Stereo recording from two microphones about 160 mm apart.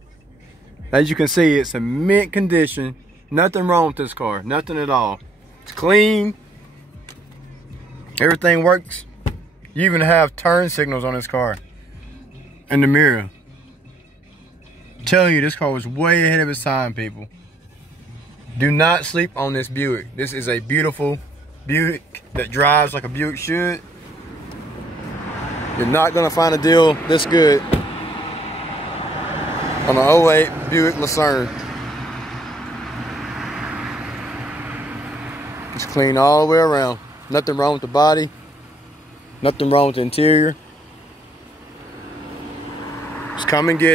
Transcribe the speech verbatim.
As you can see, it's in mint condition. Nothing wrong with this car, nothing at all. It's clean. Everything works. You even have turn signals on this car. And the mirror. I'm telling you, this car was way ahead of its time, people. Do not sleep on this Buick. This is a beautiful Buick that drives like a Buick should. You're not gonna find a deal this good on an oh eight Buick Lucerne. It's clean all the way around. Nothing wrong with the body. Nothing wrong with the interior. Just come and get it.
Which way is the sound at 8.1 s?
5° left (ahead or behind).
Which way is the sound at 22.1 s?
15° left (ahead or behind).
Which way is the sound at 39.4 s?
35° left (ahead or behind).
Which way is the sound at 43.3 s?
25° left (ahead or behind).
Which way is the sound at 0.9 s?
Centre (ahead or behind).